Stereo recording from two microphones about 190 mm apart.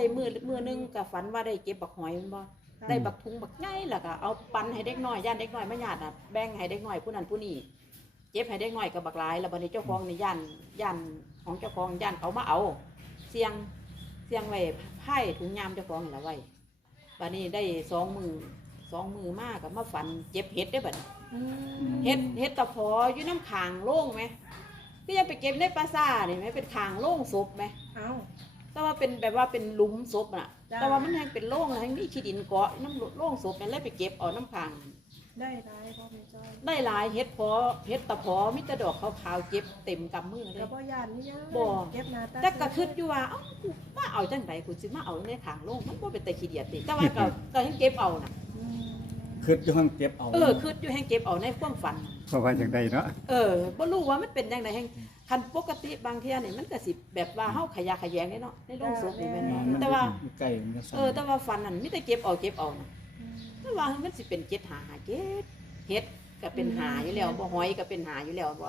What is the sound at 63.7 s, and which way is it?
Speech, centre (ahead or behind).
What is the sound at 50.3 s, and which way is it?
Speech, centre (ahead or behind).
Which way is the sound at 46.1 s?
Centre (ahead or behind).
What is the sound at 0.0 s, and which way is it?
A woman's voice, centre (ahead or behind).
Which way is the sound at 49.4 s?
45° left (ahead or behind).